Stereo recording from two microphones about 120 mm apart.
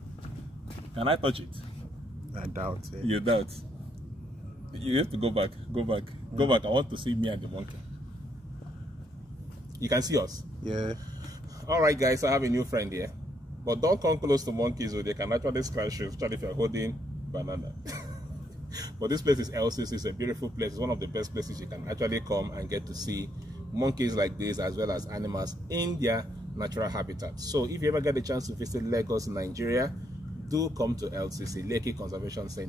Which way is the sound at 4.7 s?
55° right (ahead or behind).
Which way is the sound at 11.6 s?
30° right (ahead or behind).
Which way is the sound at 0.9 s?
50° right (ahead or behind).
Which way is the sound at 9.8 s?
30° right (ahead or behind).